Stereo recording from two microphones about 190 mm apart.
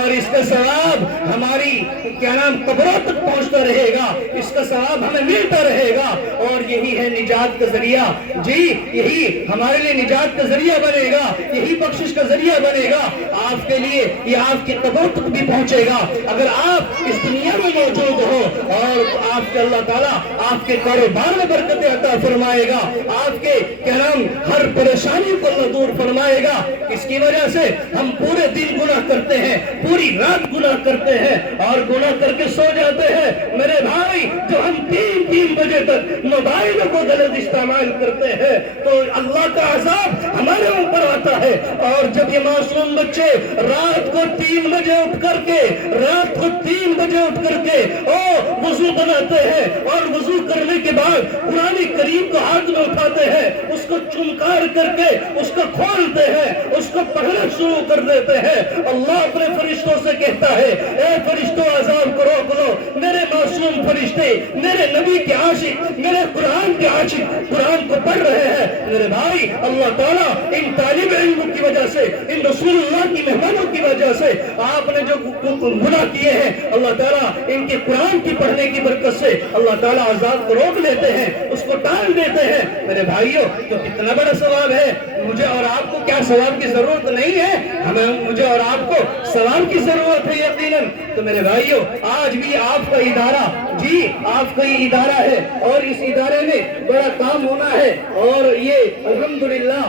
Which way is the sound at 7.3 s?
50° right (ahead or behind).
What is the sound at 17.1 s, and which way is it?
Speech, 50° right (ahead or behind).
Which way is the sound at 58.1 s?
50° right (ahead or behind).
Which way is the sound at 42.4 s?
45° right (ahead or behind).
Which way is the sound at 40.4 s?
50° right (ahead or behind).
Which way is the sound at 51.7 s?
50° right (ahead or behind).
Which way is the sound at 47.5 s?
50° right (ahead or behind).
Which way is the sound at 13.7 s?
50° right (ahead or behind).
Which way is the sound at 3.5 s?
50° right (ahead or behind).